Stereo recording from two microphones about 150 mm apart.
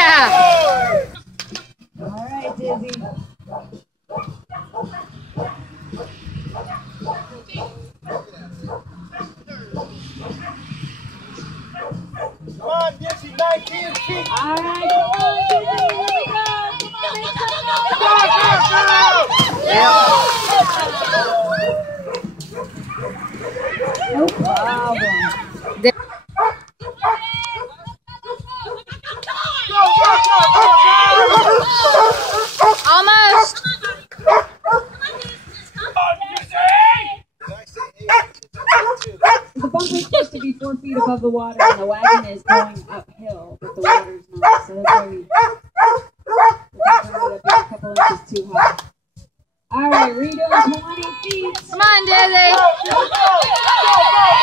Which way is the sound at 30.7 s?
10° right (ahead or behind).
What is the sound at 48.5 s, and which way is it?
Dog, 10° right (ahead or behind).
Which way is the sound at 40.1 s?
35° right (ahead or behind).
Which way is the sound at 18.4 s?
30° right (ahead or behind).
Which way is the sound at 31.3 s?
30° right (ahead or behind).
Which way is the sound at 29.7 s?
20° right (ahead or behind).